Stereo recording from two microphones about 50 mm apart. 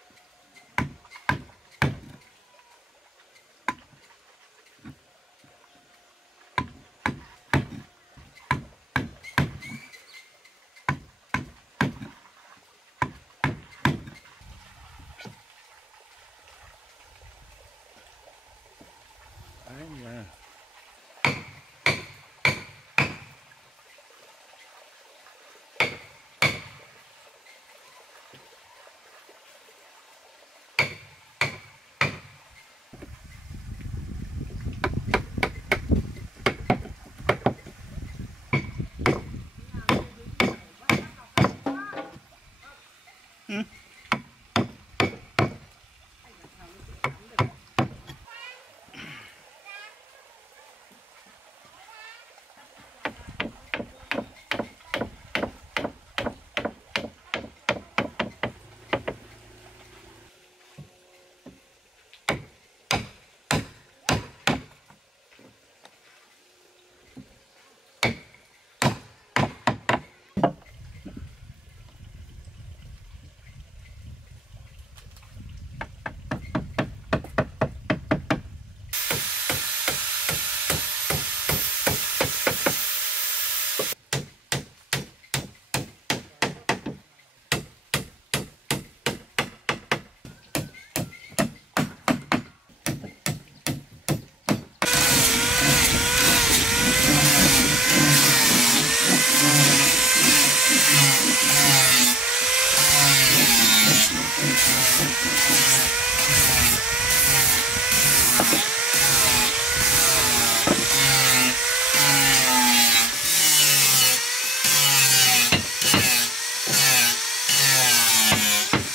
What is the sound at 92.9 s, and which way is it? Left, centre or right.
Chop, centre.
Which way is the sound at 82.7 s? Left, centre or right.
Right.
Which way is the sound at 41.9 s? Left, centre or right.
Centre.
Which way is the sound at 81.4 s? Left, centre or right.
Centre.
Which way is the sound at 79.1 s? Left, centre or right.
Centre.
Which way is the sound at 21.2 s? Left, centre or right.
Centre.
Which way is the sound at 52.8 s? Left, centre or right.
Centre.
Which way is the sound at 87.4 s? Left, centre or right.
Centre.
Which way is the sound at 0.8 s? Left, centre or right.
Centre.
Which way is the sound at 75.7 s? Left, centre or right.
Centre.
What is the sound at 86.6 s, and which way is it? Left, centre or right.
Door, centre.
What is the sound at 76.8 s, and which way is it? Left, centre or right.
Knock, centre.